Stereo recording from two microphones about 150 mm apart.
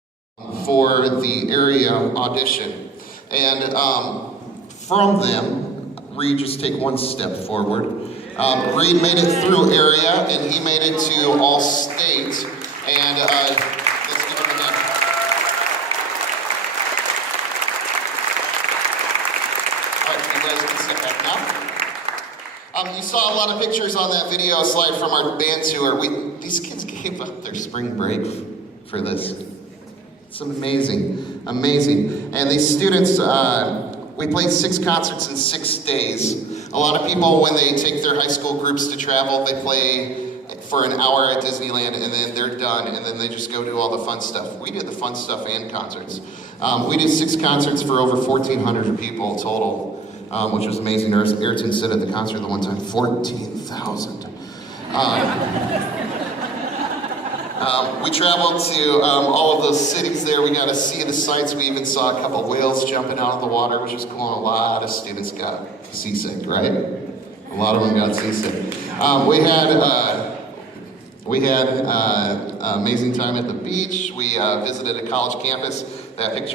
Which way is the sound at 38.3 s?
60° left (ahead or behind).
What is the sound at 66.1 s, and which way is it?
A man's voice, 70° left (ahead or behind).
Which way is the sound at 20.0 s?
45° right (ahead or behind).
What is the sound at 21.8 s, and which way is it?
Applause, 65° right (ahead or behind).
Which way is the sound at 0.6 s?
75° left (ahead or behind).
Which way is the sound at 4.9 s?
45° left (ahead or behind).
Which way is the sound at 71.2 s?
70° left (ahead or behind).